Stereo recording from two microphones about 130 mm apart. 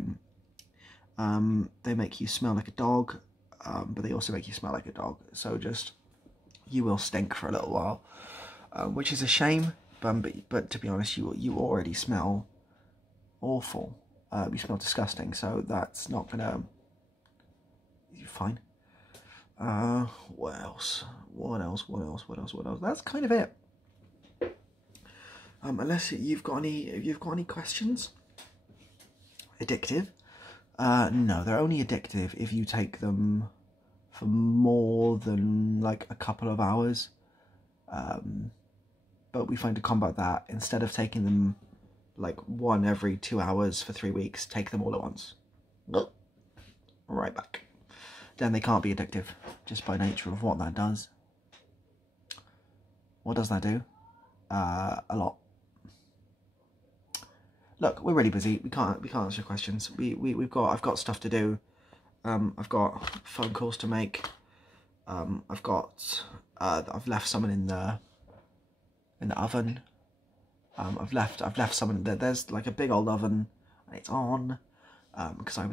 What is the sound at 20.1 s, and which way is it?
Speech, 5° left (ahead or behind).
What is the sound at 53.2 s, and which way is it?
Speech, 25° left (ahead or behind).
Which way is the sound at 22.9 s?
15° left (ahead or behind).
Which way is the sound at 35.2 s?
25° left (ahead or behind).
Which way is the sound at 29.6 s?
20° left (ahead or behind).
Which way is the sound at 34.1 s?
25° left (ahead or behind).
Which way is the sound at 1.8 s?
5° left (ahead or behind).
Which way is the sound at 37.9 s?
20° left (ahead or behind).